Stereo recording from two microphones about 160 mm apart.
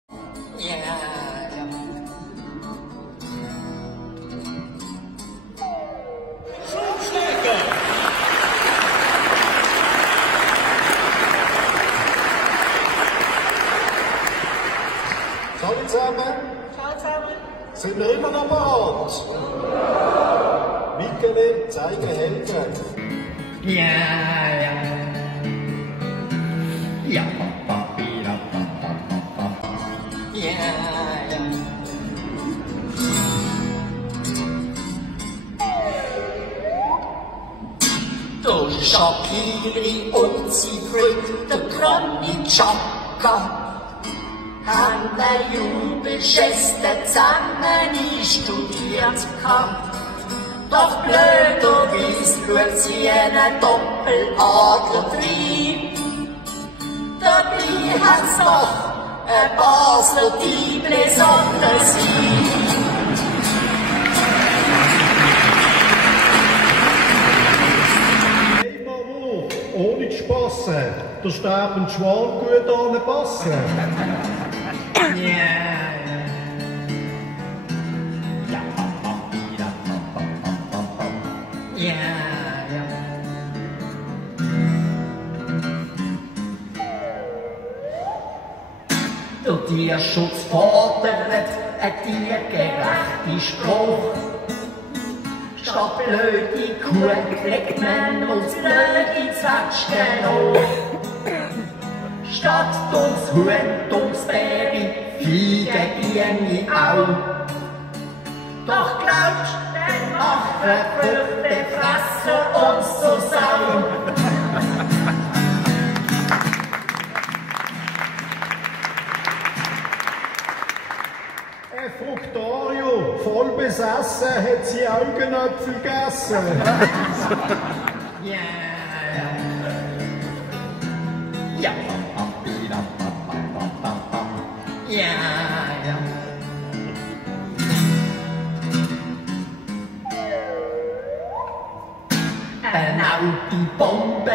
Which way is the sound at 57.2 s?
30° left (ahead or behind).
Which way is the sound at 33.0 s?
30° left (ahead or behind).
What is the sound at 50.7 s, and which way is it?
Music, 30° left (ahead or behind).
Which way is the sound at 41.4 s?
30° left (ahead or behind).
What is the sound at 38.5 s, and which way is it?
Music, 30° left (ahead or behind).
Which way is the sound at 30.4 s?
30° left (ahead or behind).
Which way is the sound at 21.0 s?
30° left (ahead or behind).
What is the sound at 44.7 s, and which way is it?
Music, 30° left (ahead or behind).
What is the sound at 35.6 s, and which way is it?
Music, 30° left (ahead or behind).